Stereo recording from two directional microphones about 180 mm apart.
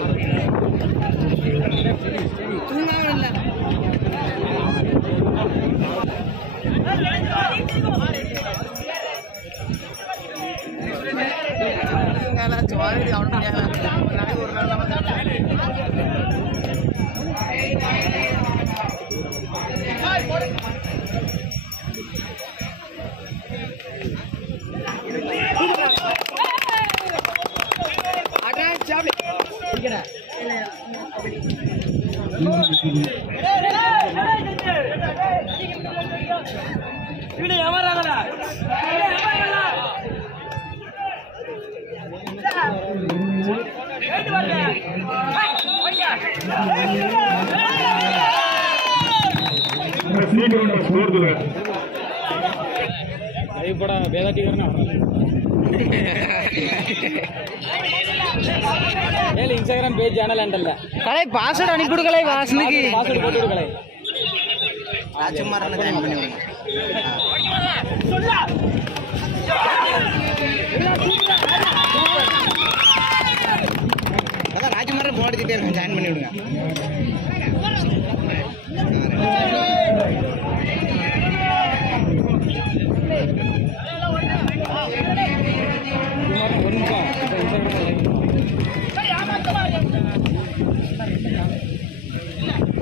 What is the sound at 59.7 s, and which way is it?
A man's voice, 35° left (ahead or behind).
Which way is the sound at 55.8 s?
60° right (ahead or behind).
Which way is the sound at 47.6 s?
10° left (ahead or behind).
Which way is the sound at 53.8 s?
40° left (ahead or behind).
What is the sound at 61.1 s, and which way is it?
Speech, centre (ahead or behind).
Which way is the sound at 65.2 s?
50° right (ahead or behind).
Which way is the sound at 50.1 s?
45° right (ahead or behind).